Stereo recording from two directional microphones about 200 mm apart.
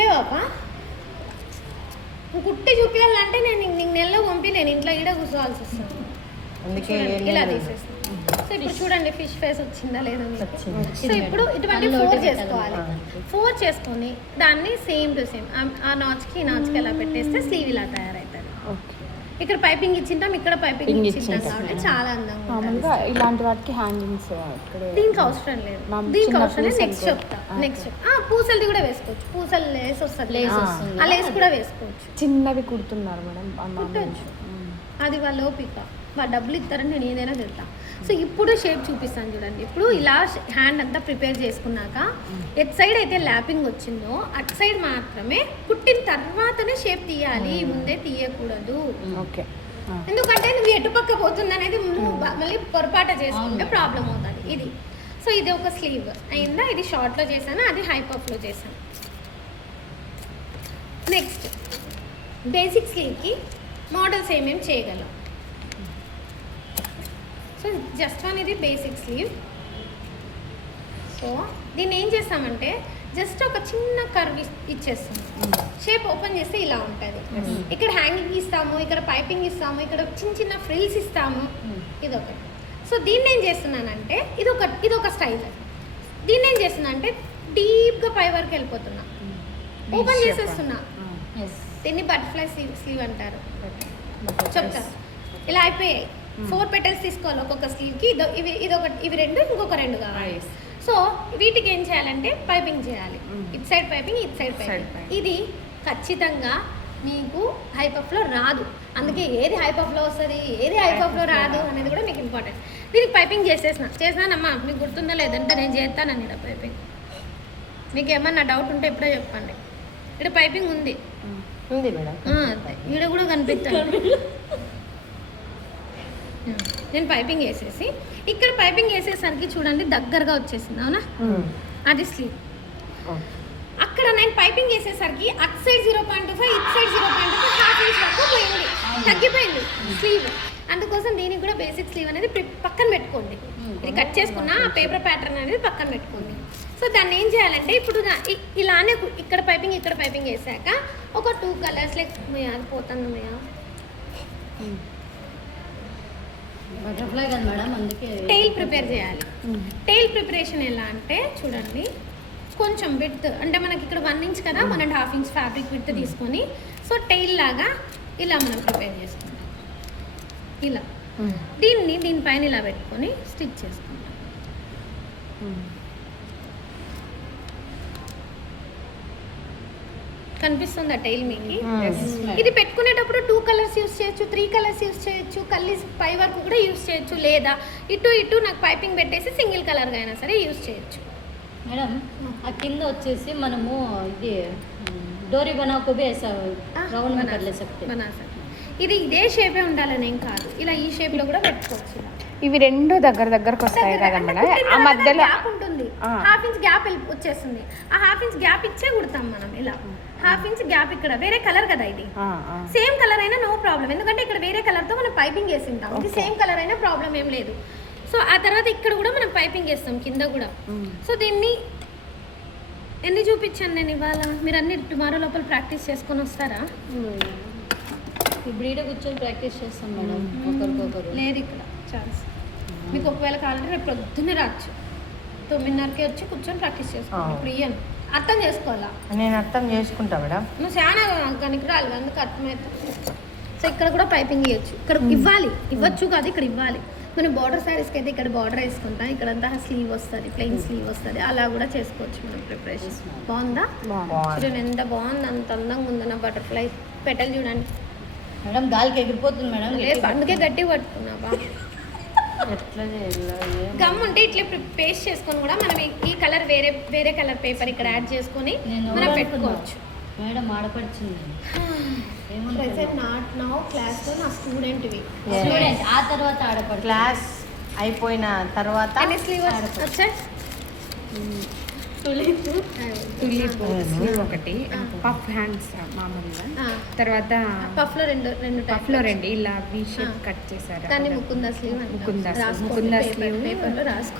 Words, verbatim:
పాపా కుట్టి చూపించాలంటే నేను నీకు నెలలో పంపి నేను ఇంట్లో ఈడ కూర్చోవాల్సి వస్తాను. అందుకే ఇలా తీసేస్తాను. సో ఇప్పుడు చూడండి ఫిష్ ఫేస్ వచ్చిందా లేదా. సో ఇప్పుడు ఇటువంటి ఫోర్ చేసుకోవాలి. ఫోర్ చేసుకొని దాన్ని సేమ్ టు సేమ్ ఆ నాచ్కి ఈ నాచ్కి ఎలా పెట్టేస్తే స్లీవ్ ఇలా తయారవుతుంది. ఇక్కడ పైపింగ్ ఇచ్చింటాం, ఇక్కడ పైపింగ్ ఇచ్చింటాం కాబట్టి చాలా అందంగా ఉంటుంది. ఇలాంటి వాటికి హ్యాంగింగ్స్ దీనికి అవసరం లేదు, దీనికి అవసరం లేదు. నెక్స్ట్ చెప్తా నెక్స్ట్ పూసలది కూడా వేసుకోవచ్చు. పూసలు లేస్ వస్తుంది, లేస్ వస్తుంది, ఆ లేస్ కూడా వేసుకోవచ్చు. చిన్నవి కుడుతున్నారు మేడం, కుట్టచ్చు. అది వాళ్ళ ఓపిక, వాళ్ళు డబ్బులు ఇస్తారని నేను ఏదైనా చెప్తాను. సో ఇప్పుడు షేప్ చూపిస్తాను చూడండి. ఇప్పుడు ఇలా హ్యాండ్ అంతా ప్రిపేర్ చేసుకున్నాక ఎట్ సైడ్ అయితే ల్యాపింగ్ వచ్చిందో అట్ సైడ్ మాత్రమే కుట్టిన తర్వాతనే షేప్ తీయాలి, ముందే తీయకూడదు. ఓకే, ఎందుకంటే నువ్వు ఎటు పక్క పోతుంది అనేది నువ్వు మళ్ళీ పొరపాట చేసుకుంటే ప్రాబ్లం అవుతుంది. ఇది సో ఇది ఒక స్లీవ్ అయిందా. ఇది షార్ట్లో చేశాను, అది హై పఫ్లో చేశాను. నెక్స్ట్ బేసిక్ స్లీవ్కి మోడల్స్ ఏమేమి చేయగలం. సో జస్ట్ వన్ ఇది బేసిక్ స్లీవ్. సో దీన్ని ఏం చేస్తామంటే జస్ట్ ఒక చిన్న కర్వ్ ఇచ్చేస్తాము. షేప్ ఓపెన్ చేస్తే ఇలా ఉంటుంది. ఇక్కడ హ్యాంగింగ్ ఇస్తాము, ఇక్కడ పైపింగ్ ఇస్తాము, ఇక్కడ చిన్న చిన్న ఫ్రిల్స్ ఇస్తాము. ఇదొకటి. సో దీన్ని ఏం చేస్తున్నానంటే ఇది ఒక ఇది ఒక స్టైల్. దీన్ని ఏం చేస్తున్నా అంటే డీప్గా పై వరకు వెళ్ళిపోతున్నా, ఓపెన్ చేసేస్తున్నా. దీన్ని బటర్ఫ్లై స్లీవ్ స్లీవ్ అంటారు. చెప్తా ఇలా అయిపోయాయి. ఫోర్ పెటల్స్ తీసుకోవాలి ఒక్కొక్క స్లీవ్కి. ఇదో ఇవి ఇదొక ఇవి రెండు, ఇంకొక రెండు కావాలి. సో వీటికి ఏం చేయాలంటే పైపింగ్ చేయాలి. It side piping, it side piping. ఇది ఖచ్చితంగా మీకు హై పఫ్లో రాదు. అందుకే ఏది హై పఫ్లో వస్తుంది, ఏది హై పఫ్లో రాదు అనేది కూడా మీకు ఇంపార్టెంట్. దీనికి పైపింగ్ చేసేసిన చేసినానమ్మా, మీకు గుర్తుందా లేదంటే నేను చేస్తానండి ఇక్కడ పైపింగ్. మీకు ఏమన్నా డౌట్ ఉంటే ఎప్పుడో చెప్పండి. ఇక్కడ పైపింగ్ ఉంది ఉంది మేడం, ఈడ కూడా కనిపిస్తాను. నేను పైపింగ్ వేసేసి ఇక్కడ పైపింగ్ వేసేసరికి చూడండి దగ్గరగా వచ్చేసింది, అవునా? అది స్లీవ్. అక్కడ నేను పైపింగ్ వేసేసరికి at side zero point two five it side zero point two five half inch వరకు పోయింది, తగ్గిపోయింది స్లీవ్. అందుకోసం దీనికి కూడా బేసిక్ స్లీవ్ అనేది పక్కన పెట్టుకోండి. ఇది కట్ చేసుకున్న ఆ పేపర్ ప్యాటర్న్ అనేది పక్కన పెట్టుకోండి. సో దాన్ని ఏం చేయాలంటే ఇప్పుడు ఇలానే ఇక్కడ పైపింగ్ ఇక్కడ పైపింగ్ వేసాక ఒక టూ కలర్స్ లైక్ అది పోతుంది బటర్ఫ్లై కదా మేడం, అందుకే టెయిల్ ప్రిపేర్ చేయాలి. టెయిల్ ప్రిపరేషన్ ఎలా అంటే చూడండి, కొంచెం విడ్త్ అంటే మనకి ఇక్కడ వన్ ఇంచ్ కదా, one and half inch fabric width తీసుకొని సో టెయిల్ లాగా ఇలా మనం ప్రిపేర్ చేసుకుంటాం. ఇలా దీన్ని దీనిపైన ఇలా పెట్టుకొని స్టిచ్ చేసుకుంటాం. కనిపిస్తుందా టైల్ మీకు? ఇది పెట్టుకునేటప్పుడు టూ కలర్స్ యూస్ చేయొచ్చు, త్రీ కలర్స్ యూస్ చేయొచ్చు, కల్లీస్ పై వరకు కూడా యూస్ చేయొచ్చు, లేదా ఇటు ఇటు నాకు పైపింగ్ పెట్టేసి సింగిల్ కలర్గా అయినా సరే యూస్ చేయొచ్చు. మేడం ఆ కింద వచ్చేసి మనము ఇది డోరీ బనాకో भी ऐसा రౌండ్ में कर ले सकते बना सकते. ఇది ఇదే షేపే ఉండాలని ఏం కాదు, ఇలా ఈ షేప్ లో కూడా పెట్టుకోవచ్చు. ఇవి రెండు దగ్గర దగ్గరకు వస్తాయి కదా మేడం, ఆ మధ్యలో గ్యాప్ ఉంటుంది, హాఫ్ ఇంచ్ గ్యాప్ వచ్చేస్తుంది. ఆ హాఫ్ ఇంచ్ గ్యాప్ ఇచ్చే కుడతాం మనం. ఇలా హాఫ్ ఇంచ్ గ్యాప్, ఇక్కడ వేరే కలర్ కదా, ఇది సేమ్ కలర్ అయినా నో ప్రాబ్లం, ఎందుకంటే ఇక్కడ వేరే కలర్ తో మనం పైపింగ్ వేసి ఉంటాం. ఇది సేమ్ కలర్ అయినా ప్రాబ్లం ఏం లేదు. సో ఆ తర్వాత ఇక్కడ కూడా మనం పైపింగ్ వేస్తాం కింద కూడా. సో దీన్ని ఎన్ని చూపించాను నేను ఇవాళ, మీరు అన్ని టుమారో లోపల ప్రాక్టీస్ చేసుకొని వస్తారా? ఇప్పుడు ఈడ కూర్చొని ప్రాక్టీస్ చేస్తాం మేడం ఒకరికొకరు. లేదు ఇక్కడ ఛాన్స్ మీకు, ఒకవేళ కావాలంటే రేపు పొద్దున్నే రావచ్చు, తొమ్మిదిన్నరకే వచ్చి కూర్చొని ప్రాక్టీస్ చేసుకోవాలి. ఇప్పుడు ఇయ్యను, అర్థం చేసుకోవాలా? నేను అర్థం చేసుకుంటా మేడం, నువ్వు చాలా కనుక రాలి, అందుకు అర్థమవుతుంది. సో ఇక్కడ కూడా పైపింగ్ ఇవ్వచ్చు, ఇక్కడ ఇవ్వాలి, ఇవ్వచ్చు కాదు ఇక్కడ ఇవ్వాలి. మనం బార్డర్ శారీస్కి అయితే ఇక్కడ బార్డర్ వేసుకుంటాం, ఇక్కడంతా స్లీవ్ వస్తుంది, ప్లెయిన్ స్లీవ్ వస్తుంది, అలా కూడా చేసుకోవచ్చు మనం ప్రిపరేషన్. బాగుందా? చూడండి ఎంత బాగుంది, అంత అందంగా ఉందన్న బటర్ఫ్లై పెటల్ చూడండి మేడం, గాలికి ఎగిరిపోతుంది మేడం. అందుకే గట్టి పట్టుకున్నా బా. గమ్ ఉంటే ఇట్లా పేస్ట్ చేసుకొని కూడా మనం ఈ కలర్ వేరే వేరే కలర్ పేపర్ ఇక్కడ యాడ్ చేసుకొని మనం పెట్టుకోవచ్చు. Madam ఆడపడుచుంది present not now class లో నా స్టూడెంట్ వి స్టూడెంట్ ఆ తర్వాత ఆడపడు క్లాస్ అయిపోయిన తర్వాత ఎన్ని స్లీవ్ వచ్చా? టులిప్ టులిప్ స్లీవ్ ఒకటి, పఫ్ హ్యాండ్స్ మామూలుగా, తర్వాత పఫ్ లో రెండు రెండు పఫ్ లో రెండు ఇలా వి షేప్ కట్ చేశారు. దాన్ని Mukunda slew, Mukunda Mukunda slew paper లో రాసుకో.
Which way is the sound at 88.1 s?
50° left (ahead or behind).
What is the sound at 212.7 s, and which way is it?
A woman's voice, 45° left (ahead or behind).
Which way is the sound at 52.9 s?
50° left (ahead or behind).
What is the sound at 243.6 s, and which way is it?
A woman's voice, 40° left (ahead or behind).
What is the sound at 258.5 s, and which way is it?
A woman's voice, 25° left (ahead or behind).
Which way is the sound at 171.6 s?
45° left (ahead or behind).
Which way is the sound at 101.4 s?
50° left (ahead or behind).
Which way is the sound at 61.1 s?
60° left (ahead or behind).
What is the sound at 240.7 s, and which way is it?
A woman's voice, 55° left (ahead or behind).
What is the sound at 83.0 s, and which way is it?
A woman's voice, 50° left (ahead or behind).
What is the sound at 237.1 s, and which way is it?
A woman's voice, 5° left (ahead or behind).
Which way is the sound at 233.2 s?
50° left (ahead or behind).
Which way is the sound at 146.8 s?
50° left (ahead or behind).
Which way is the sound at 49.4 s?
30° right (ahead or behind).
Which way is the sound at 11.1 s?
45° left (ahead or behind).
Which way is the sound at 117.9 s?
50° left (ahead or behind).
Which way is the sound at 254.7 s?
45° left (ahead or behind).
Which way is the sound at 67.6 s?
50° left (ahead or behind).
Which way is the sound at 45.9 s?
50° left (ahead or behind).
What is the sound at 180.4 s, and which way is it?
A woman's voice, 45° left (ahead or behind).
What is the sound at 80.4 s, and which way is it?
A woman's voice, 55° left (ahead or behind).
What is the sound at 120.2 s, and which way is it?
A woman's voice, 50° left (ahead or behind).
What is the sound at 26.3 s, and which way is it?
A woman's voice, 45° left (ahead or behind).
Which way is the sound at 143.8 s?
50° left (ahead or behind).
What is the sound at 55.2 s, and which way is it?
A woman's voice, 50° left (ahead or behind).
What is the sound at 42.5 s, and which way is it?
A woman's voice, 45° left (ahead or behind).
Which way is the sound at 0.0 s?
60° left (ahead or behind).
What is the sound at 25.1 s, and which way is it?
A woman's voice, 70° left (ahead or behind).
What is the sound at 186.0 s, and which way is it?
A woman's voice, 50° left (ahead or behind).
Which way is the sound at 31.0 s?
45° left (ahead or behind).